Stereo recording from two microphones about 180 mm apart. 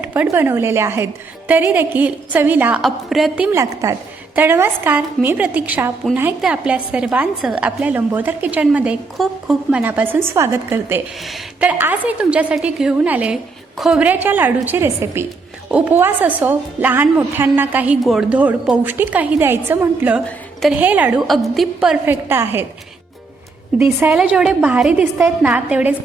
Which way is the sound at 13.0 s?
5° right (ahead or behind).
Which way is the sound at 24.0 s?
10° right (ahead or behind).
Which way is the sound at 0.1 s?
10° right (ahead or behind).